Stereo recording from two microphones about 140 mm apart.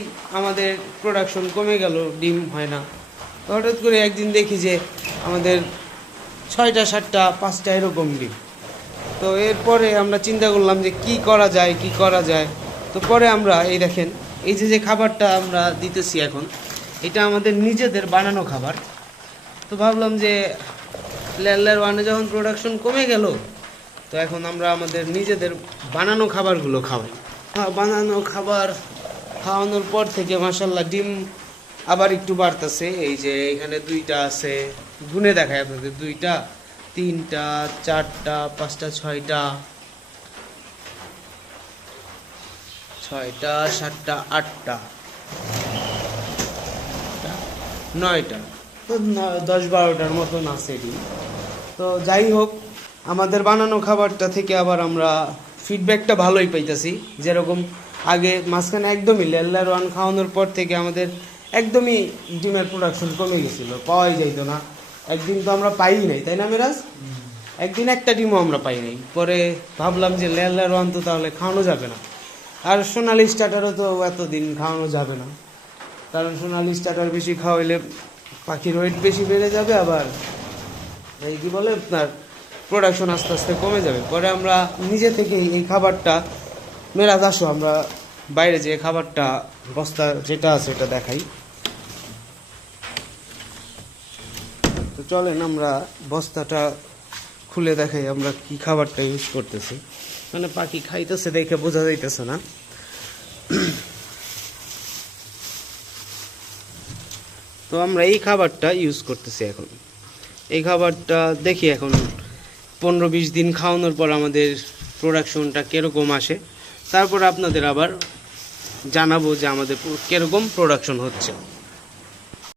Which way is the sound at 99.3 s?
45° left (ahead or behind).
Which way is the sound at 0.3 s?
10° left (ahead or behind).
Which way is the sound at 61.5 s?
20° left (ahead or behind).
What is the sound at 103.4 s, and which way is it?
Throat clearing, 25° left (ahead or behind).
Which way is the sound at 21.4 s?
5° left (ahead or behind).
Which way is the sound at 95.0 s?
35° left (ahead or behind).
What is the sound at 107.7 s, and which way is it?
Throat clearing, 25° left (ahead or behind).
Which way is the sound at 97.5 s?
5° left (ahead or behind).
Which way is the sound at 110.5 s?
Centre (ahead or behind).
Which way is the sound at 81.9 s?
15° left (ahead or behind).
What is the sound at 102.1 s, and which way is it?
Speech, 20° left (ahead or behind).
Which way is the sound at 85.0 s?
25° left (ahead or behind).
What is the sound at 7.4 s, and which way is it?
Speech, 20° left (ahead or behind).